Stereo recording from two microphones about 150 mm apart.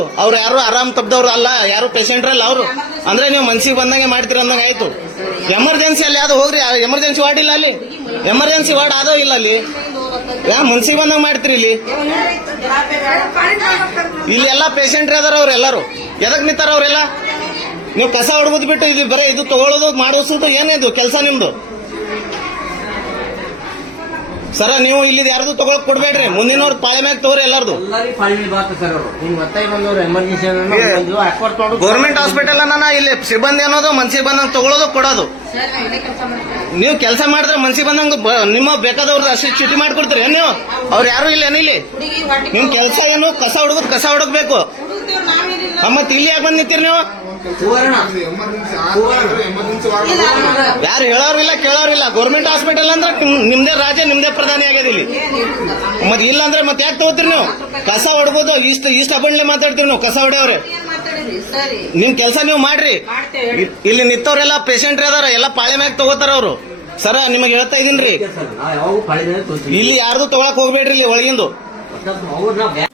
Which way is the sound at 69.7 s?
40° right (ahead or behind).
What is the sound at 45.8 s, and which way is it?
Speech, 45° right (ahead or behind).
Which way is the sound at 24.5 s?
45° right (ahead or behind).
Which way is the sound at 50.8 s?
35° right (ahead or behind).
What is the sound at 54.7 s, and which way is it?
Chatter, 45° right (ahead or behind).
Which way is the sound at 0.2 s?
35° right (ahead or behind).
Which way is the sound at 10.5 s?
45° right (ahead or behind).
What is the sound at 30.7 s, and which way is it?
A man's voice, 15° right (ahead or behind).